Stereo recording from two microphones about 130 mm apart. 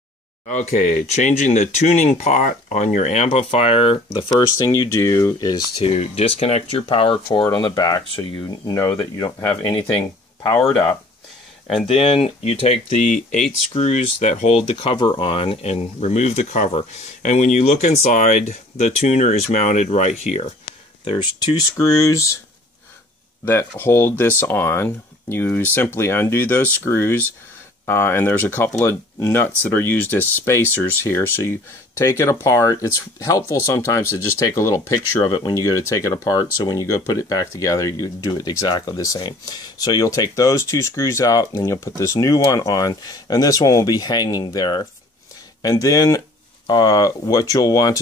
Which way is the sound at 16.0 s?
55° left (ahead or behind).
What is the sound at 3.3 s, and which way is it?
Speech, 50° left (ahead or behind).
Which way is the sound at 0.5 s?
70° left (ahead or behind).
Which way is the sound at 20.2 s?
50° left (ahead or behind).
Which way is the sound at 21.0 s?
40° left (ahead or behind).